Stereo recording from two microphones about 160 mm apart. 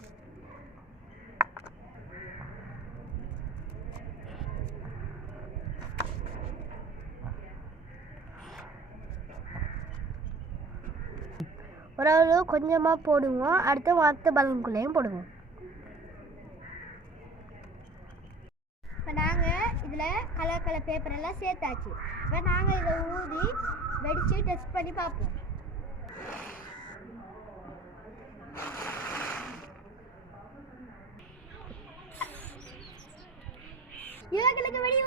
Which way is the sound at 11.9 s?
20° right (ahead or behind).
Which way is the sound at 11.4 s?
Centre (ahead or behind).